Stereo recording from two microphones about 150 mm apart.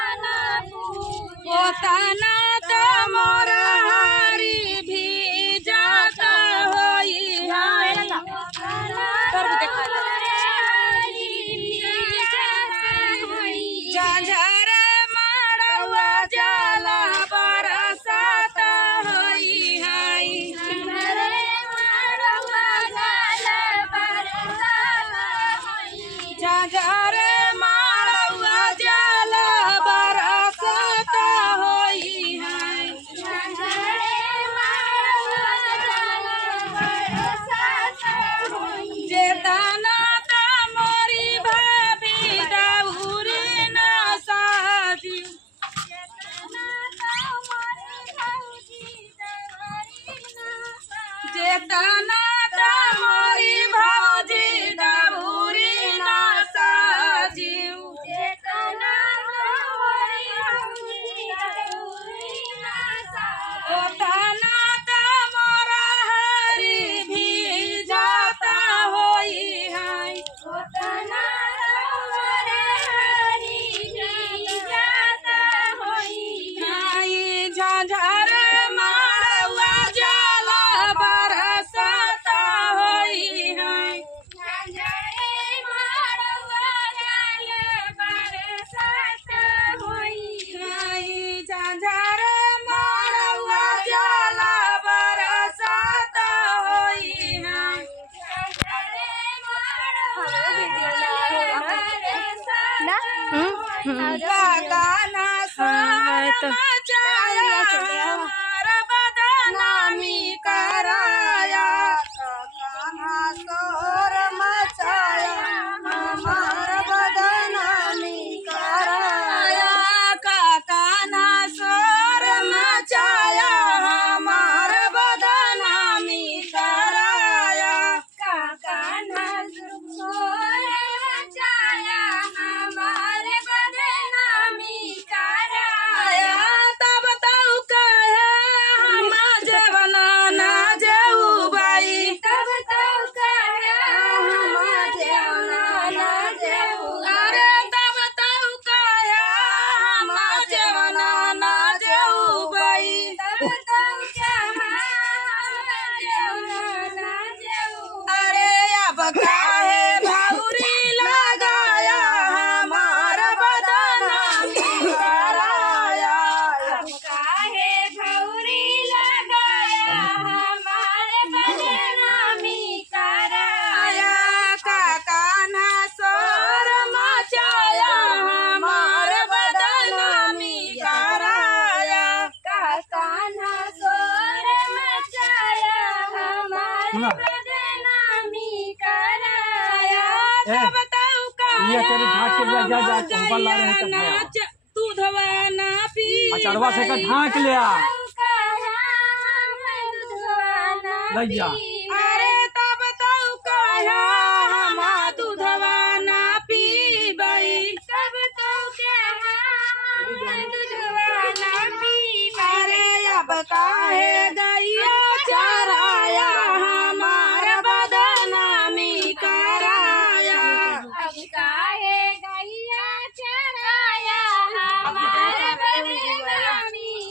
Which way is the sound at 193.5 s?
30° right (ahead or behind).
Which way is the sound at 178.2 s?
15° right (ahead or behind).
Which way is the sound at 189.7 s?
20° right (ahead or behind).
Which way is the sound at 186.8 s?
10° right (ahead or behind).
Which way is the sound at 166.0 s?
15° right (ahead or behind).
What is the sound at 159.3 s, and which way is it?
Child singing, centre (ahead or behind).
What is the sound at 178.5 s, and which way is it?
Singing, 5° left (ahead or behind).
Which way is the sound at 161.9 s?
5° right (ahead or behind).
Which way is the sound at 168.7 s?
45° right (ahead or behind).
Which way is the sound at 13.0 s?
60° left (ahead or behind).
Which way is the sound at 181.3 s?
Centre (ahead or behind).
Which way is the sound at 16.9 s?
20° right (ahead or behind).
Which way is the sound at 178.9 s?
5° left (ahead or behind).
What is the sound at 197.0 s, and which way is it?
Speech, centre (ahead or behind).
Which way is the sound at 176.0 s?
10° right (ahead or behind).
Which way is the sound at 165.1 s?
25° right (ahead or behind).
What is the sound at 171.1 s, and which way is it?
Child singing, 35° right (ahead or behind).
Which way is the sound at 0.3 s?
Centre (ahead or behind).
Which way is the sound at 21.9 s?
5° left (ahead or behind).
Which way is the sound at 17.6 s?
Centre (ahead or behind).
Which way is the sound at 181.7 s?
Centre (ahead or behind).